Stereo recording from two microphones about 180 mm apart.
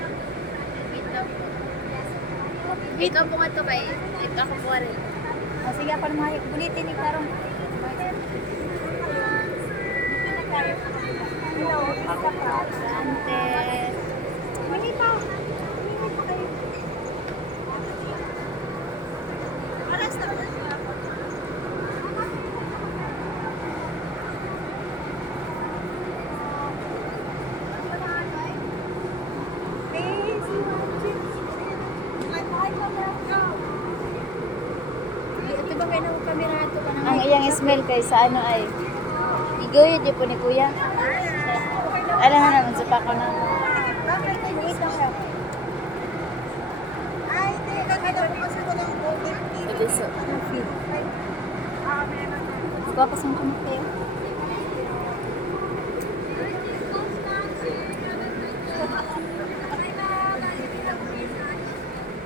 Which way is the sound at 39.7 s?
15° left (ahead or behind).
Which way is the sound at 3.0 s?
50° left (ahead or behind).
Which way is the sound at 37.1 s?
15° left (ahead or behind).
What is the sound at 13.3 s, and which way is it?
Speech, 45° right (ahead or behind).